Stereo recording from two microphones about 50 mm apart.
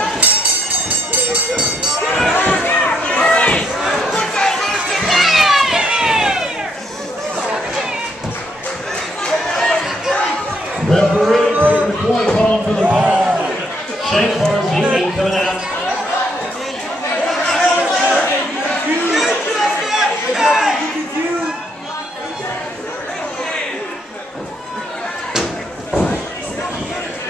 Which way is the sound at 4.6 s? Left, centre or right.
Centre.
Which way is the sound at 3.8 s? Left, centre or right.
Centre.